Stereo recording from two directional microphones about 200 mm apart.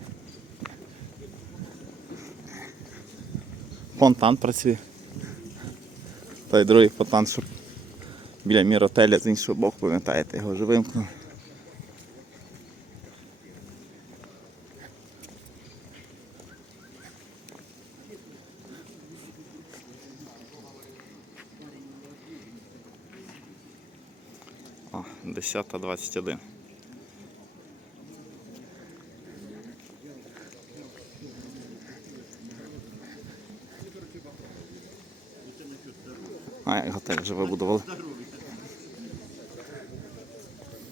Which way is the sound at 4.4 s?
40° right (ahead or behind).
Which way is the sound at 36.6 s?
20° right (ahead or behind).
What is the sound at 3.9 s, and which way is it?
A man's voice, 20° right (ahead or behind).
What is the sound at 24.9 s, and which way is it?
Speech, 5° right (ahead or behind).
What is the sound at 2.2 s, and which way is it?
Dog, 15° right (ahead or behind).